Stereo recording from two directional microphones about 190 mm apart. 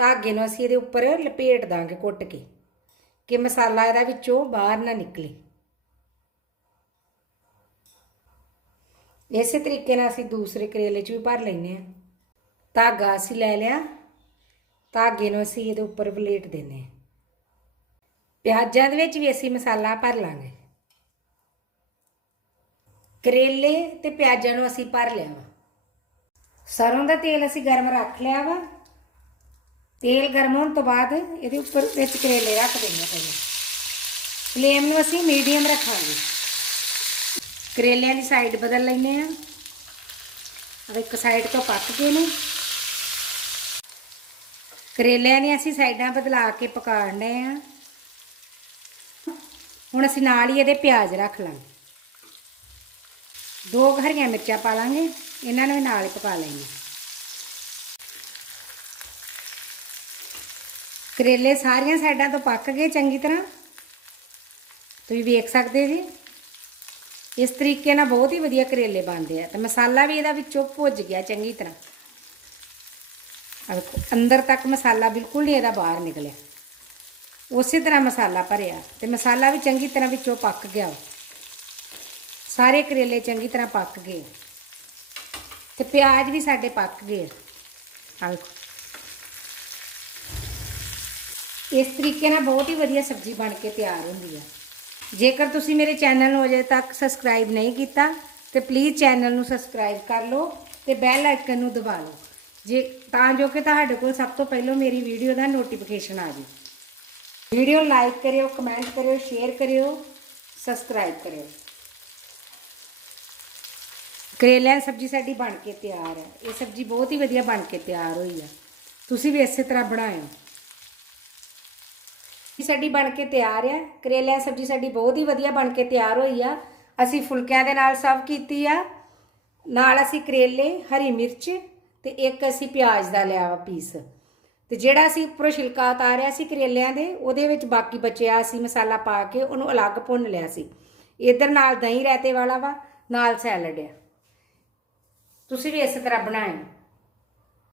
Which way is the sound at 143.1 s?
5° left (ahead or behind).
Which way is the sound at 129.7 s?
30° right (ahead or behind).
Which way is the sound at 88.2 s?
60° right (ahead or behind).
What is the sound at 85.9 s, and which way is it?
Speech, 45° right (ahead or behind).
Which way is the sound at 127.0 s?
5° right (ahead or behind).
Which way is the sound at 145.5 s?
10° right (ahead or behind).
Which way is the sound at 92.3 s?
40° right (ahead or behind).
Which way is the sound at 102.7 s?
60° right (ahead or behind).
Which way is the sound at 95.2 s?
45° right (ahead or behind).